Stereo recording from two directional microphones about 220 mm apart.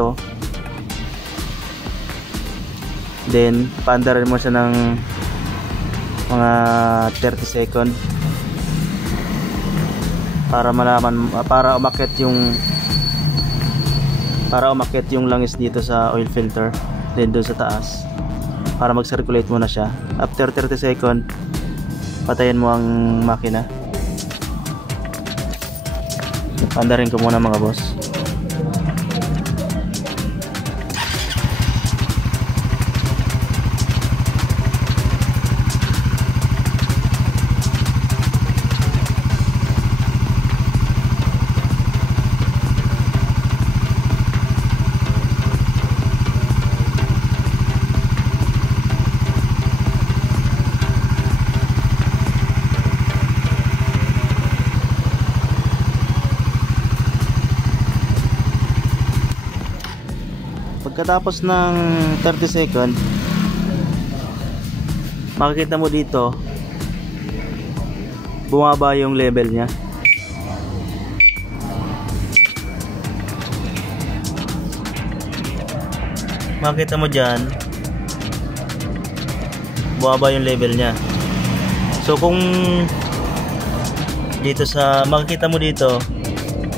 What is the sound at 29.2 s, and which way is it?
Music, centre (ahead or behind).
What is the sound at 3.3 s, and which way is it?
Speech, 10° right (ahead or behind).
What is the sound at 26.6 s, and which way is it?
Speech, centre (ahead or behind).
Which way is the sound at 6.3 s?
15° right (ahead or behind).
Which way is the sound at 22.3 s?
5° right (ahead or behind).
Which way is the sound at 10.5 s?
10° right (ahead or behind).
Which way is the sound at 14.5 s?
20° right (ahead or behind).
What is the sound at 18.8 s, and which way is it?
Speech, 15° right (ahead or behind).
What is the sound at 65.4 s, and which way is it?
Speech, 10° right (ahead or behind).